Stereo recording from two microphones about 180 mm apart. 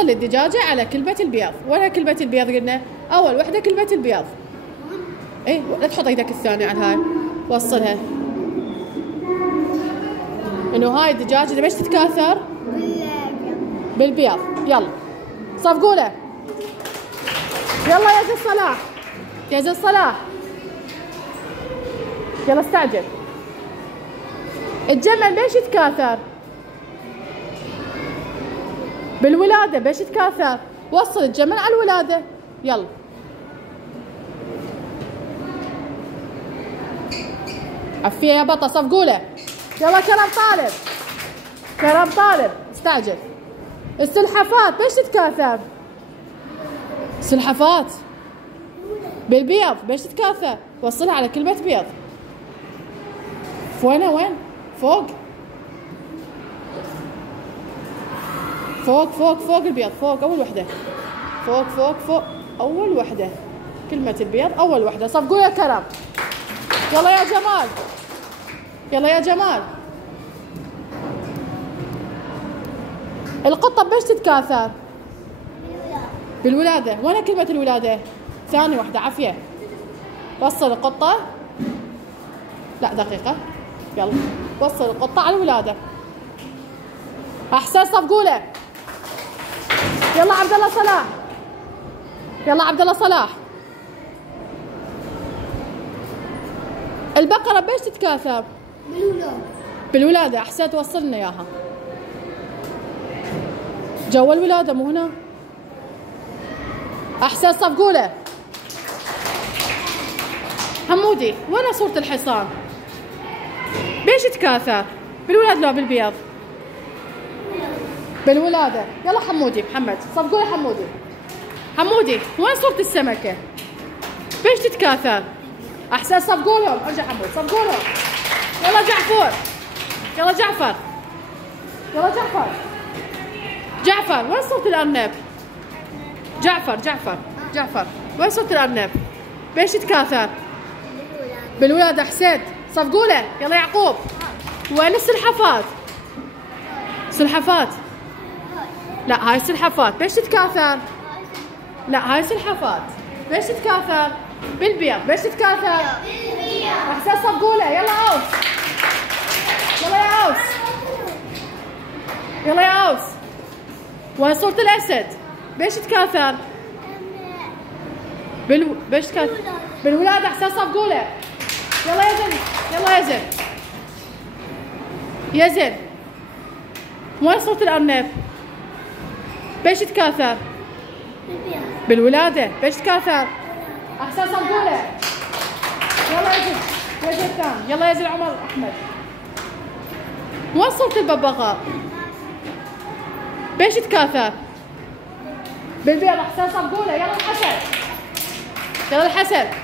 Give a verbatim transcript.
الدجاجة على كلمة البيض. ولا كلمة البيض قلنا؟ أول وحدة كلمة البيض. إيه لا تحط إيدك الثانية على هاي، وصلها. إنه هاي الدجاجة ليش تتكاثر؟ بالبيض. يلا صفقوا له. يلا يا زين صلاح، يا زين صلاح، يلا استعجل. الجمل ليش يتكاثر؟ بالولادة. ليش يتكاثر؟ وصل الجمل على الولادة. يلا عفية يا بطة، صفقوا له. يلا كرم طالب، كرم طالب استعجل. السلحفات ليش تتكاثر؟ سلحفات بالبيض. ليش تتكاثر؟ وصلها على كلمة بيض. وين وين؟ فوق فوق فوق فوق البيض، فوق أول وحدة، فوق فوق فوق أول وحدة، كلمة البيض أول وحدة. صفقوا يا كرم. يلا يا جمال، يلا يا جمال. القطة بيش تتكاثر؟ بالولادة. وين كلمة الولادة؟ ثاني وحدة. عافية. وصل القطة، لا دقيقة، يلا وصل القطة على الولادة. أحسن، صفقوا له. يلا عبد الله صلاح، يلا عبد الله صلاح. البقرة بيش تتكاثر؟ بالولادة. بالولادة. أحسن، توصلنا إياها. جوا الولادة مو هنا. أحسن، صفقوا له. حمودي وين صورة الحصان؟ بيش يتكاثر؟ بالولادة لو بالبيض؟ بالولادة. يلا حمودي محمد، صفقوا له حمودي. حمودي وين صورة السمكة؟ بيش تتكاثر؟ أحسن، صفقوا لهم. ارجع حمود، صفقوا لهم. يلا جعفر، يلا جعفر، يلا جعفر. جعفر وين صورة الأرنب؟ جعفر جعفر جعفر وين صورة الأرنب؟ بيش يتكاثر؟ بالولادة. حسين، صفقوا له. يلا يعقوب وين السلحفات؟ سلحفات، لا هاي سلحفات. بيش تتكاثر؟ لا هاي سلحفات. بيش تتكاثر؟ بالبيض. بيش تتكاثر؟ بالبيض. أحسن، صفقوا له. يلا أوس، يلا يا أوس، يلا يا أوس. وين صورة الأسد؟ بيش تتكاثر؟ بالو... بيش تتكاثر؟ بالولادة. أحسن، صفقوا له. يلا يا زين، يلا يا زين، يا زين. وين صورة الأرنب؟ بيش يتكاثر؟ بالولادة. بيش يتكاثر؟ أحسن، صفقوا له. يلا يا زين، يا زين ثاني. يلا يا زين عمر أحمد. وين صورة الببغاء؟ بيش يتكاثر؟ بالبيض. أحسن، صفقوا له. يلا الحسن، يلا الحسن.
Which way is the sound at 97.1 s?
30° right (ahead or behind).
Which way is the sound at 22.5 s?
10° right (ahead or behind).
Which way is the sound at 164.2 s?
10° left (ahead or behind).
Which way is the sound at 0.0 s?
45° right (ahead or behind).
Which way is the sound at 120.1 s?
20° left (ahead or behind).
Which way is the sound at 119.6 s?
10° left (ahead or behind).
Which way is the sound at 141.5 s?
20° left (ahead or behind).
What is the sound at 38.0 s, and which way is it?
A woman's voice, 30° right (ahead or behind).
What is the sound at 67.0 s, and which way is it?
A woman's voice, 30° right (ahead or behind).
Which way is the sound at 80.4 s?
35° right (ahead or behind).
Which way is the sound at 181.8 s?
10° left (ahead or behind).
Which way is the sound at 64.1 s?
45° right (ahead or behind).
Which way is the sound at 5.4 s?
50° right (ahead or behind).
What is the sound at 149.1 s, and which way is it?
A woman's voice, 5° left (ahead or behind).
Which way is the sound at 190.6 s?
5° left (ahead or behind).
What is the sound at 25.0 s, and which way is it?
A woman's voice, 10° right (ahead or behind).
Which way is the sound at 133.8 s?
5° left (ahead or behind).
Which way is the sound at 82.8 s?
45° right (ahead or behind).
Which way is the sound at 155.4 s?
20° left (ahead or behind).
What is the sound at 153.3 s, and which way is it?
A woman's voice, 20° right (ahead or behind).